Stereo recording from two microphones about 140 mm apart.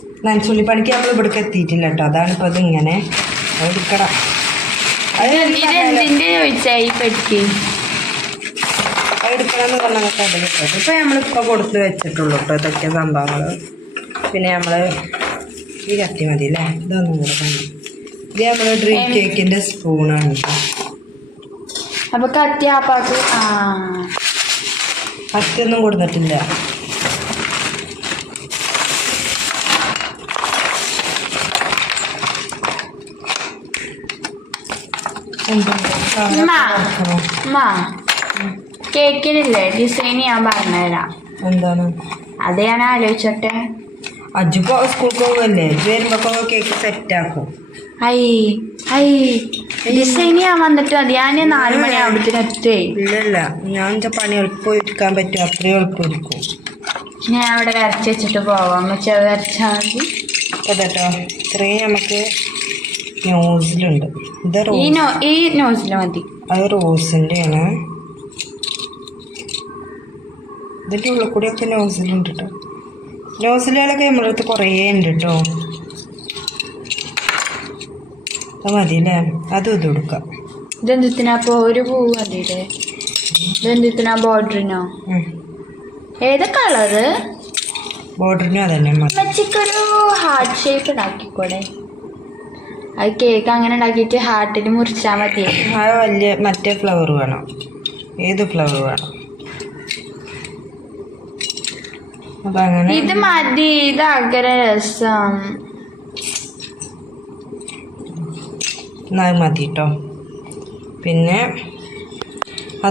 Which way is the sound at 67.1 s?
50° right (ahead or behind).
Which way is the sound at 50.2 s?
10° right (ahead or behind).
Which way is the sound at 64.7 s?
Centre (ahead or behind).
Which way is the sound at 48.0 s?
10° right (ahead or behind).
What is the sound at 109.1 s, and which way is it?
A woman's voice, 40° right (ahead or behind).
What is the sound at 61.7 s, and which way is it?
Speech, 25° right (ahead or behind).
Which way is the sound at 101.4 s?
25° right (ahead or behind).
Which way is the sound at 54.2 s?
15° right (ahead or behind).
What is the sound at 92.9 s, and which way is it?
A woman's voice, 5° right (ahead or behind).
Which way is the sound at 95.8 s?
35° right (ahead or behind).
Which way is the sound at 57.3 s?
Centre (ahead or behind).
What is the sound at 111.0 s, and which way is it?
A woman's voice, 50° right (ahead or behind).